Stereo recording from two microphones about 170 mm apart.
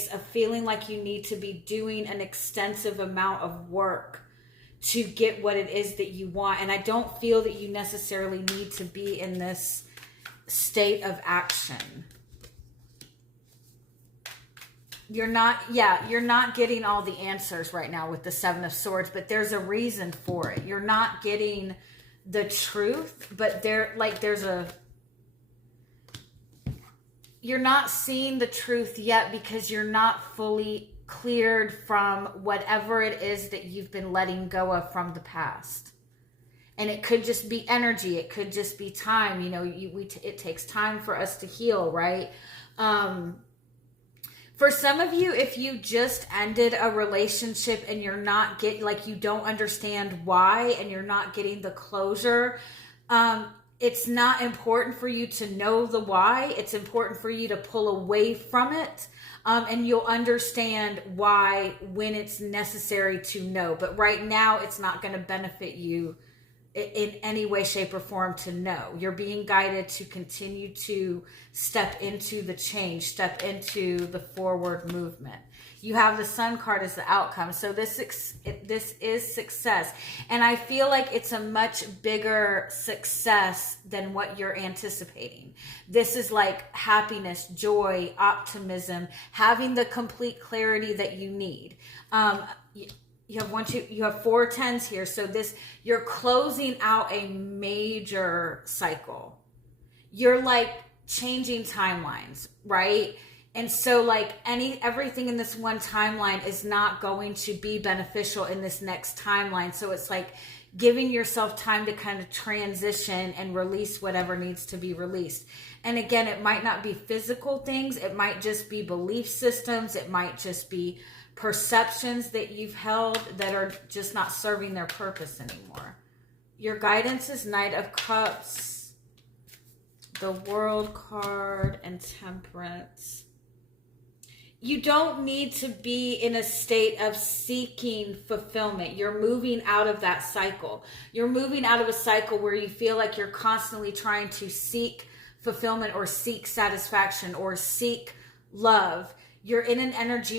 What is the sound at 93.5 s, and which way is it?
A woman's voice, 15° left (ahead or behind).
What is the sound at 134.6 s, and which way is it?
A woman's voice, 35° left (ahead or behind).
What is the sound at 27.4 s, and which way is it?
Speech, 20° left (ahead or behind).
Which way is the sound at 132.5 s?
25° left (ahead or behind).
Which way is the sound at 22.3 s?
15° left (ahead or behind).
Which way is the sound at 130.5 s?
15° left (ahead or behind).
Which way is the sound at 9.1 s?
15° left (ahead or behind).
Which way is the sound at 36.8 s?
20° left (ahead or behind).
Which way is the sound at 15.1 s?
15° left (ahead or behind).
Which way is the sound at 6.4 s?
35° left (ahead or behind).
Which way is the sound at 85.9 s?
15° left (ahead or behind).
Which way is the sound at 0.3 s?
35° left (ahead or behind).